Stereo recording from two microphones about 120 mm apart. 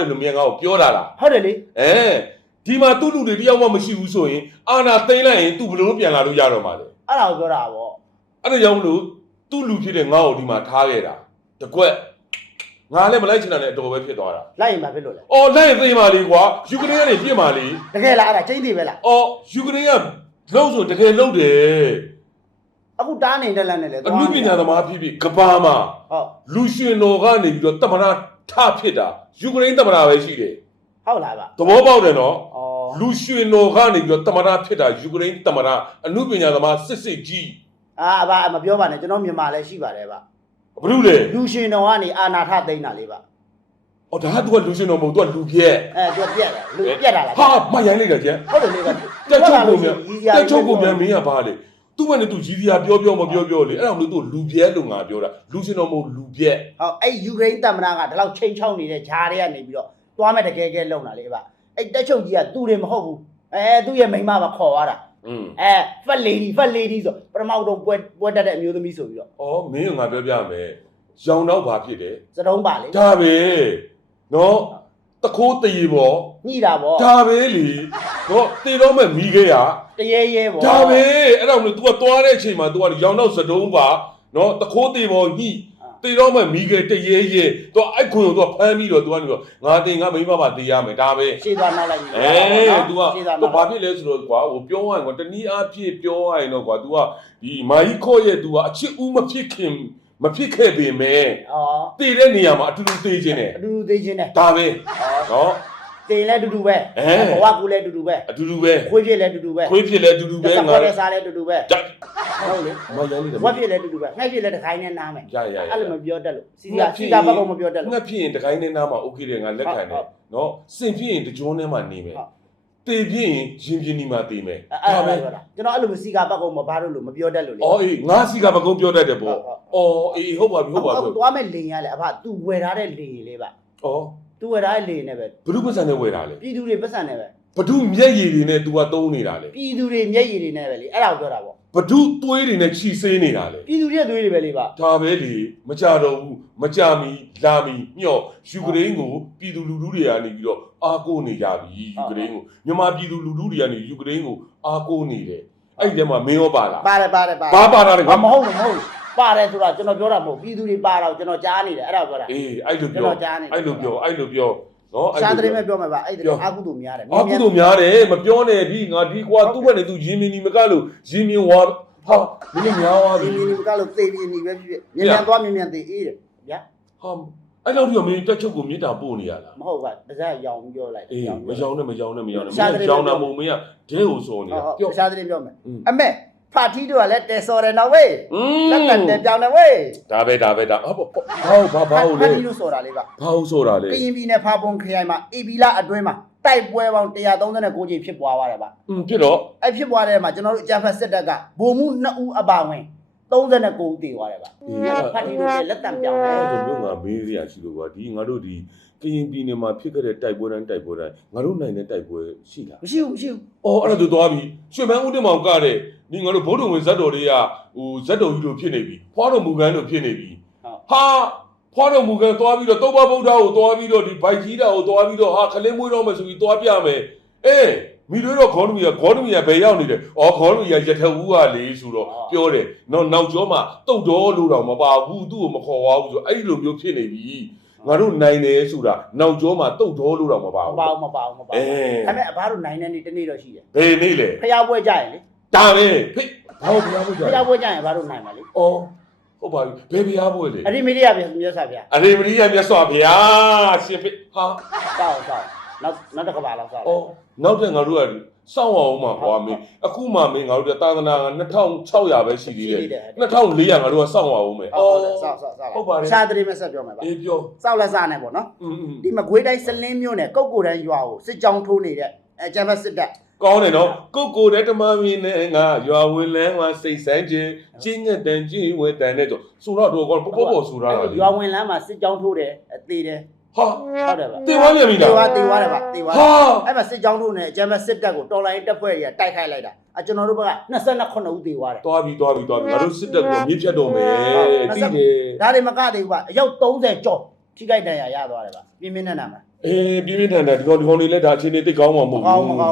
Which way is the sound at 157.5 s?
40° left (ahead or behind).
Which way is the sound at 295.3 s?
25° right (ahead or behind).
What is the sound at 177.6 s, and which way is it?
A man's voice, 45° left (ahead or behind).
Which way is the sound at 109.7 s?
45° left (ahead or behind).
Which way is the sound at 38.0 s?
20° right (ahead or behind).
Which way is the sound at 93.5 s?
40° left (ahead or behind).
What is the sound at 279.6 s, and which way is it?
Speech, 40° left (ahead or behind).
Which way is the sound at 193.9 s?
25° right (ahead or behind).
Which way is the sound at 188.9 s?
25° right (ahead or behind).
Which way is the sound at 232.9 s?
40° left (ahead or behind).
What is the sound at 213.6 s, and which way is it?
A man's voice, 30° left (ahead or behind).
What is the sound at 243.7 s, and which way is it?
A man's voice, 45° left (ahead or behind).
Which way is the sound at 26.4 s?
35° left (ahead or behind).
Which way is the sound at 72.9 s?
35° left (ahead or behind).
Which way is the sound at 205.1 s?
20° right (ahead or behind).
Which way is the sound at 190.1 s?
45° left (ahead or behind).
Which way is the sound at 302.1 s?
25° right (ahead or behind).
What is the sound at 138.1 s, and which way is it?
A man's voice, 25° left (ahead or behind).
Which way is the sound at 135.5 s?
35° left (ahead or behind).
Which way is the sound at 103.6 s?
20° right (ahead or behind).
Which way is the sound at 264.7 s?
25° right (ahead or behind).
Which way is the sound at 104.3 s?
40° left (ahead or behind).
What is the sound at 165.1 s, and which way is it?
A man's voice, 25° right (ahead or behind).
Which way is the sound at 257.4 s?
40° left (ahead or behind).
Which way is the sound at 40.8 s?
40° left (ahead or behind).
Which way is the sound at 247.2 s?
15° right (ahead or behind).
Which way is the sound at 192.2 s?
20° right (ahead or behind).